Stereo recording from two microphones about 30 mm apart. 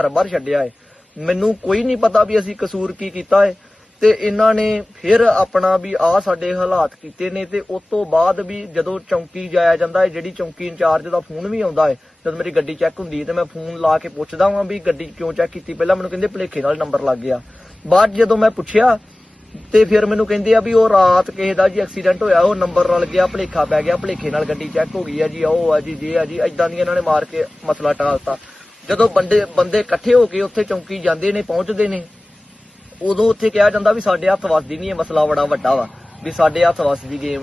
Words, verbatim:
ਬਾਹਰ ਛੱਡਿਆ ਹੈ। ਮੈਨੂੰ ਕੋਈ ਨਹੀਂ ਪਤਾ ਵੀ ਅਸੀਂ ਕਸੂਰ ਕੀ ਕੀਤਾ ਹੈ ਤੇ ਇਹਨਾਂ ਨੇ ਫਿਰ ਆਪਣਾ ਵੀ ਆ ਸਾਡੇ ਹਾਲਾਤ ਕੀਤੇ ਨੇ। ਤੇ ਉਸ ਤੋਂ ਬਾਅਦ ਵੀ ਜਦੋਂ ਚੌਂਕੀ ਜਾਇਆ ਜਾਂਦਾ ਹੈ, ਜਿਹੜੀ ਚੌਂਕੀ ਇੰਚਾਰਜ ਦਾ ਫੋਨ ਵੀ ਆਉਂਦਾ ਹੈ ਜਦ ਮੇਰੀ ਗੱਡੀ ਚੈੱਕ ਹੁੰਦੀ ਹੈ ਤੇ ਮੈਂ ਫੋਨ ਲਾ ਕੇ ਪੁੱਛਦਾ ਵਾਂ ਵੀ ਗੱਡੀ ਕਿਉਂ ਚੈੱਕ ਕੀਤੀ। ਪਹਿਲਾਂ ਮੈਨੂੰ ਕਹਿੰਦੇ ਭੁਲੇਖੇ ਨਾਲ ਨੰਬਰ ਲੱਗ ਗਿਆ। ਬਾਅਦ ਜਦੋਂ ਮੈਂ ਪੁੱਛਿਆ ਤੇ ਫਿਰ ਮੈਨੂੰ ਕਹਿੰਦੇ ਆ ਵੀ ਉਹ ਰਾਤ ਕਿਸੇ ਦਾ ਜੀ ਐਕਸੀਡੈਂਟ ਹੋਇਆ, ਉਹ ਨੰਬਰ ਰਲ ਗਿਆ, ਭੁਲੇਖਾ ਪੈ ਗਿਆ, ਭੁਲੇਖੇ ਨਾਲ ਗੱਡੀ ਚੈੱਕ ਹੋ ਗਈ ਆ ਜੀ, ਉਹ ਆ ਜੀ ਜੇ ਆ ਜੀ, ਏਦਾਂ ਦੀਆਂ ਇਹਨਾਂ ਨੇ ਮਾਰ ਕੇ ਮਸਲਾ ਟਾਲਤਾ। ਜਦੋਂ ਬੰਦੇ ਬੰਦੇ ਇਕੱਠੇ ਹੋ ਕੇ ਉੱਥੇ ਚੌਂਕੀ ਜਾਂਦੇ ਨੇ, ਪਹੁੰਚਦੇ ਨੇ, ਉਦੋਂ ਉੱਥੇ ਕਿਹਾ ਜਾਂਦਾ ਵੀ ਸਾਡੇ ਹੱਥ ਵੱਸਦੀ ਨਹੀਂ, ਇਹ ਮਸਲਾ ਬੜਾ ਵੱਡਾ ਵਾ ਵੀ ਸਾਡੇ ਹੱਥ ਵੱਸਦੀ ਗੇਮ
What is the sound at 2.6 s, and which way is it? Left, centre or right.
A man's voice, centre.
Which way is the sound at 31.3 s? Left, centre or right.
Centre.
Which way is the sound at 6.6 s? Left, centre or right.
Right.